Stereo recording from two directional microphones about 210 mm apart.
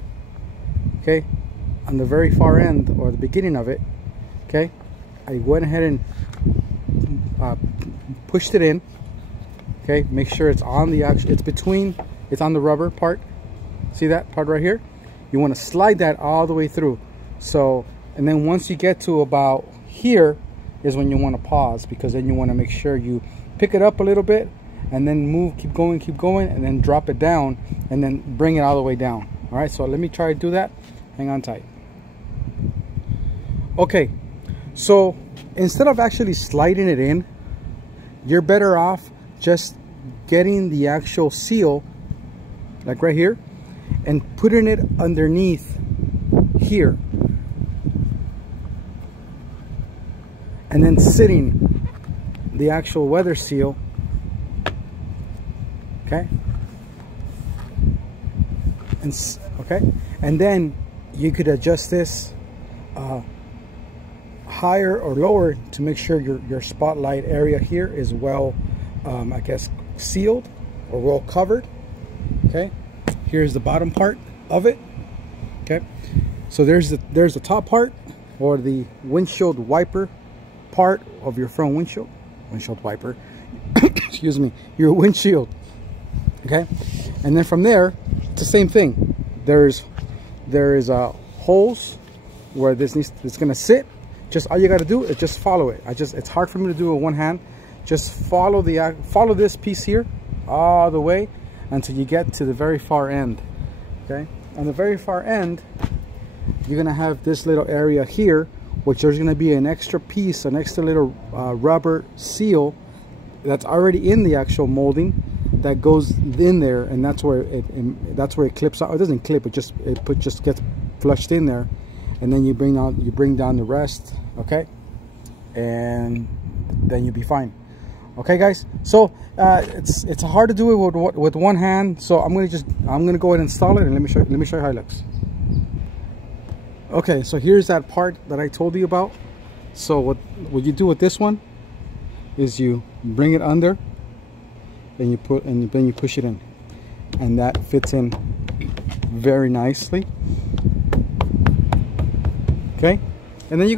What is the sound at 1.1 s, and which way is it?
Speech, 15° right (ahead or behind).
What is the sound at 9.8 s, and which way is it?
Speech, 15° right (ahead or behind).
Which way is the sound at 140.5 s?
25° left (ahead or behind).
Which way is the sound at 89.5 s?
15° right (ahead or behind).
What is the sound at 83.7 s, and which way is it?
Speech, 25° right (ahead or behind).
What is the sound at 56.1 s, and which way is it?
Speech, 10° right (ahead or behind).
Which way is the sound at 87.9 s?
20° right (ahead or behind).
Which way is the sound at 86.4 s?
20° right (ahead or behind).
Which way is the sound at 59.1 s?
15° right (ahead or behind).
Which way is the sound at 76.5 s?
40° right (ahead or behind).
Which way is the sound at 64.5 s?
15° right (ahead or behind).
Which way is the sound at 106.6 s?
20° right (ahead or behind).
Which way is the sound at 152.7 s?
15° left (ahead or behind).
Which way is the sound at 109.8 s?
15° right (ahead or behind).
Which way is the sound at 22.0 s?
10° right (ahead or behind).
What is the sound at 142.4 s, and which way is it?
Speech, 25° left (ahead or behind).